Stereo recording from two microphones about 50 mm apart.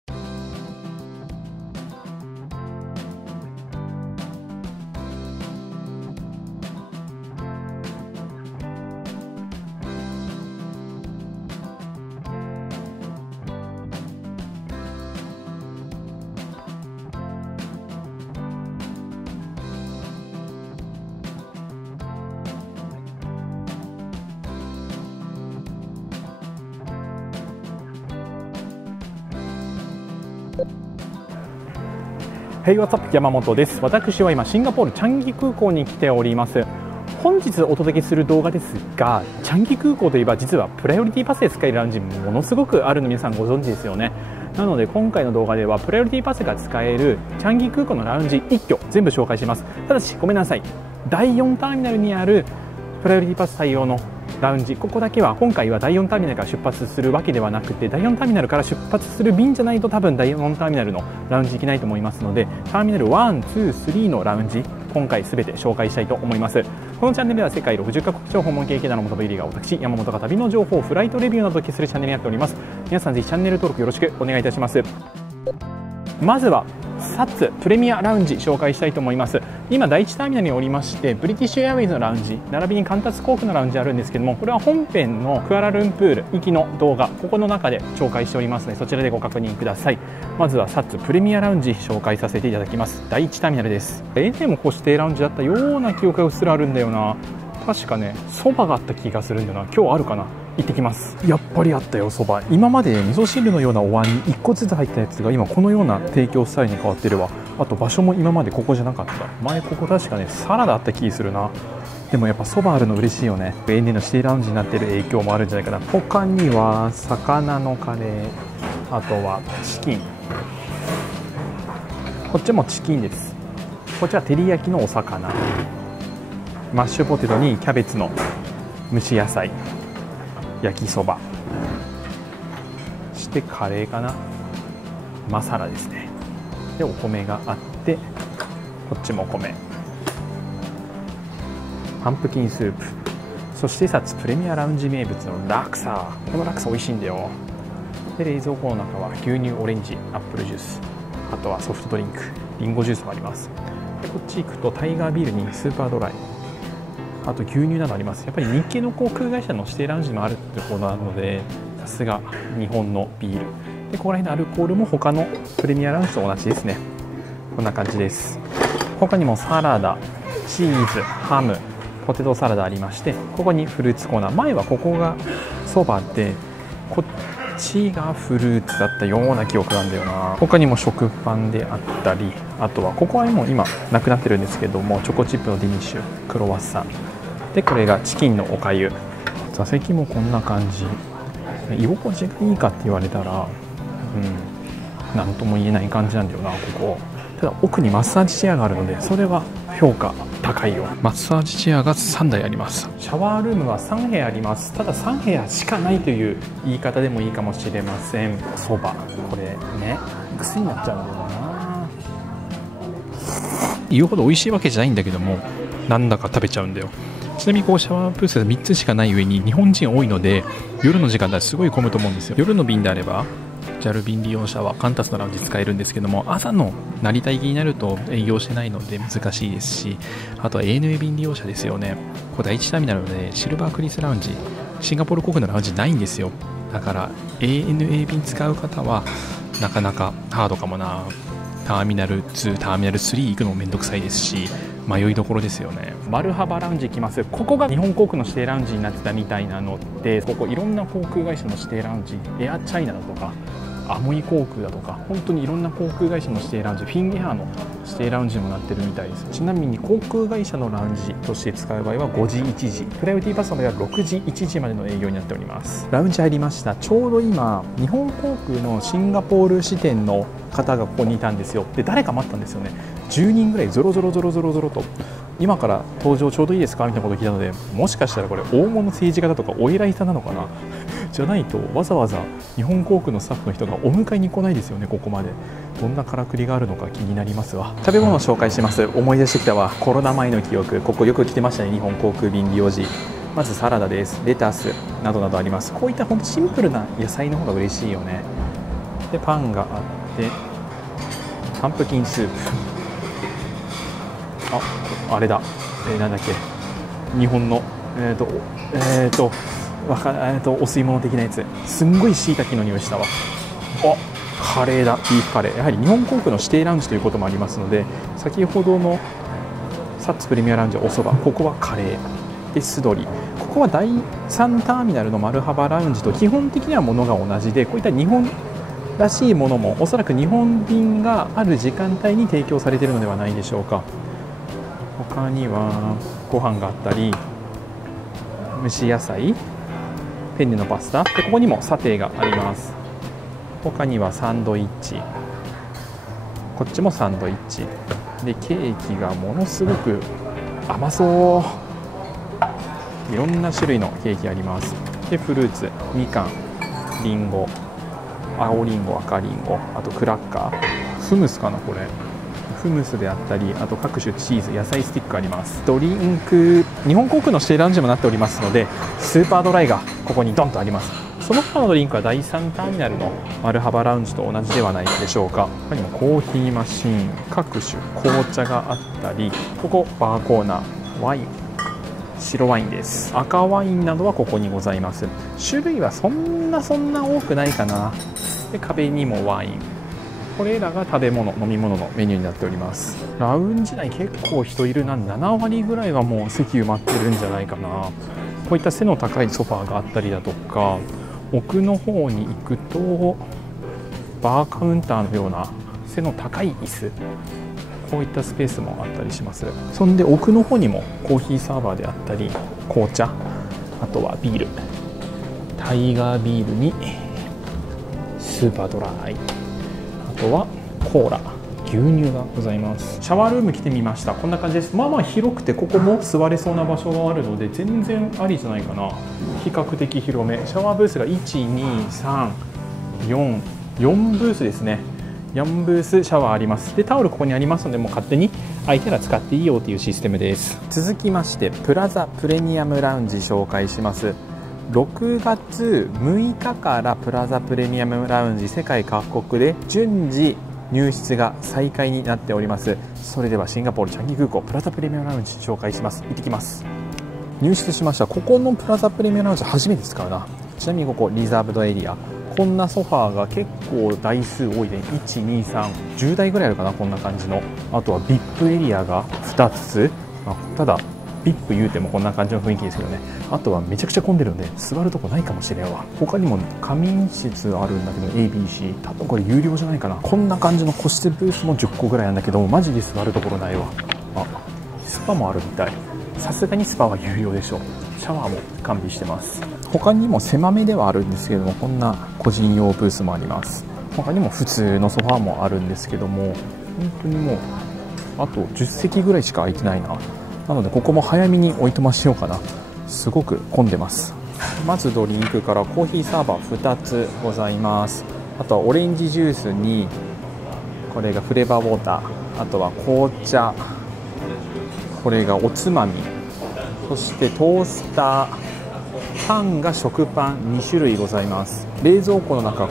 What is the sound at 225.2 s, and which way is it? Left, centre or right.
A man's voice, left.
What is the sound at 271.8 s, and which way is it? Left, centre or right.
Speech, left.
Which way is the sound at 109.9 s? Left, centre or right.
Right.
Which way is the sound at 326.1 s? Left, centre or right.
Centre.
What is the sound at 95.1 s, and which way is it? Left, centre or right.
Speech, right.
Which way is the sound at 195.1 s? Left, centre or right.
Right.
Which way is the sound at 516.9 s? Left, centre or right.
Right.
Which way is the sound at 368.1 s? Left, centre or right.
Centre.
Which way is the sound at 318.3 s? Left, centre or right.
Right.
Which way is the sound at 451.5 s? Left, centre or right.
Right.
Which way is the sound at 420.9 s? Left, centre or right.
Centre.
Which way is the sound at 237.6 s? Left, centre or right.
Centre.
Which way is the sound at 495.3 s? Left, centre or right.
Right.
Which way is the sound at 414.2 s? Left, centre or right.
Right.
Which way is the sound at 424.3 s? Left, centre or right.
Centre.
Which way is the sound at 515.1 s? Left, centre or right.
Right.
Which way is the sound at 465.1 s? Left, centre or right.
Right.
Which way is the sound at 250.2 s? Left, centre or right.
Centre.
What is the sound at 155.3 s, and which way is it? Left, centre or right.
Speech, centre.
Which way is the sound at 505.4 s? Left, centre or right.
Right.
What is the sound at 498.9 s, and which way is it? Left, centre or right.
Speech, right.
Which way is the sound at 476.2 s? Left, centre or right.
Right.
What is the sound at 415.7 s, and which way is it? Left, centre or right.
Speech, centre.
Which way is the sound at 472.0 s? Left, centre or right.
Right.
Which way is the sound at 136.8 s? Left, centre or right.
Right.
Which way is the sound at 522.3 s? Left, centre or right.
Right.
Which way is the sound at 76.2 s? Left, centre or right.
Right.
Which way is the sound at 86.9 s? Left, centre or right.
Right.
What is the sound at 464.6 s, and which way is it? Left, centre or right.
Speech, right.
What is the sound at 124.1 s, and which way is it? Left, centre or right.
Speech, centre.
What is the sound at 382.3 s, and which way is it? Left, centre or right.
Speech, centre.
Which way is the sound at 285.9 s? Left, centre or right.
Centre.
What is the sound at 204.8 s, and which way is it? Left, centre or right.
Speech, centre.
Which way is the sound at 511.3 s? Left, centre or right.
Right.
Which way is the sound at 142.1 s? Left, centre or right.
Right.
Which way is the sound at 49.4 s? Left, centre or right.
Right.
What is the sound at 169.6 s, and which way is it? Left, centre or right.
Speech, centre.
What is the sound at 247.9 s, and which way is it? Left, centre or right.
Speech, centre.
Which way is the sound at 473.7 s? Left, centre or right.
Right.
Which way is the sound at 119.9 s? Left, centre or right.
Right.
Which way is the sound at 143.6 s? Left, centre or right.
Right.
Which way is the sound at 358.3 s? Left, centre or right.
Centre.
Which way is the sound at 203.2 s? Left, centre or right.
Right.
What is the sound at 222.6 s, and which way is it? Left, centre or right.
A man's voice, left.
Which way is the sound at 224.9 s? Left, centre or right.
Left.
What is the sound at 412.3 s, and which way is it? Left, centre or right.
Speech, centre.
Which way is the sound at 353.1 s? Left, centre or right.
Centre.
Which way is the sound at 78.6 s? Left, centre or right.
Right.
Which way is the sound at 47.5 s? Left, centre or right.
Right.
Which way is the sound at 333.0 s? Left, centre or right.
Centre.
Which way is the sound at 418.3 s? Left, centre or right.
Centre.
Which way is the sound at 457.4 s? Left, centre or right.
Right.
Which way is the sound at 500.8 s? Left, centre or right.
Right.